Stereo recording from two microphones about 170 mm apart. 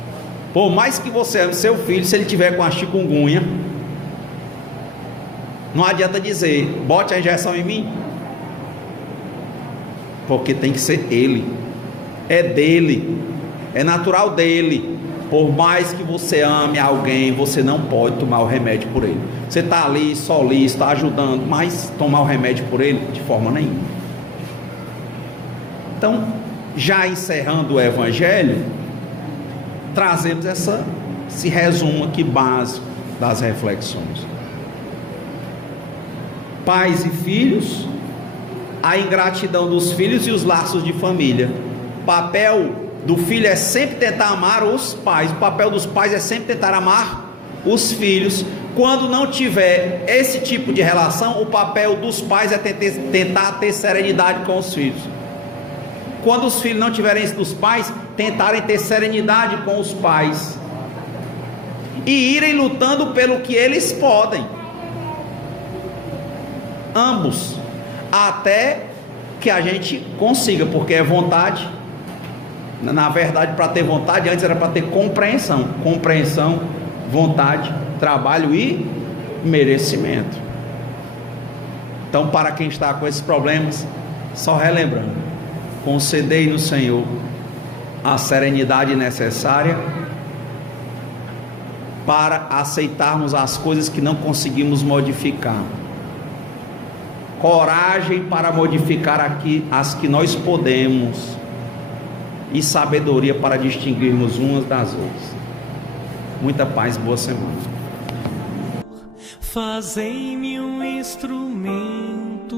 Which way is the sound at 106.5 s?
60° left (ahead or behind).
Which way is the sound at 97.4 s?
55° left (ahead or behind).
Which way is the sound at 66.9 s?
55° left (ahead or behind).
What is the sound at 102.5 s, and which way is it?
A man's voice, 55° left (ahead or behind).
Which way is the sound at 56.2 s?
55° left (ahead or behind).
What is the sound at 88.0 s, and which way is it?
A man's voice, 55° left (ahead or behind).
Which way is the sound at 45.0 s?
55° left (ahead or behind).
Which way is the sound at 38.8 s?
60° left (ahead or behind).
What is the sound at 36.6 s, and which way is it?
A woman's voice, 60° left (ahead or behind).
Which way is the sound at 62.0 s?
50° left (ahead or behind).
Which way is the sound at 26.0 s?
55° left (ahead or behind).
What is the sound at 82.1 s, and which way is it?
A man's voice, 50° left (ahead or behind).